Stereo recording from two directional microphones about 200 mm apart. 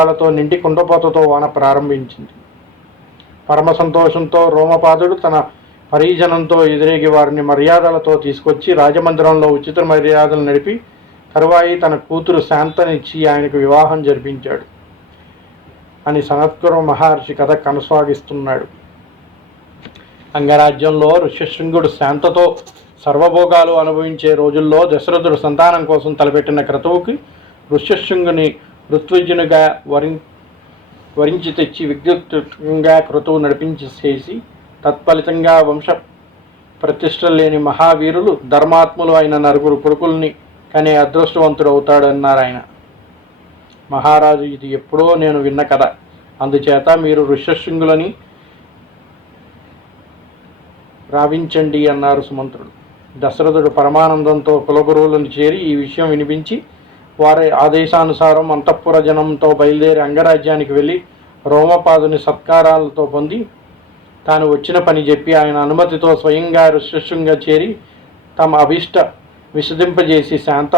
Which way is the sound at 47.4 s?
25° right (ahead or behind).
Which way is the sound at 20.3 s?
25° right (ahead or behind).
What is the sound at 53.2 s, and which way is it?
A man's voice, 20° right (ahead or behind).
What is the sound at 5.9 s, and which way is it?
A man's voice, 20° right (ahead or behind).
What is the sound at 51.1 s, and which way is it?
A man's voice, 25° right (ahead or behind).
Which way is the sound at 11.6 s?
20° right (ahead or behind).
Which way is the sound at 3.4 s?
20° right (ahead or behind).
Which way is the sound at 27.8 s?
25° right (ahead or behind).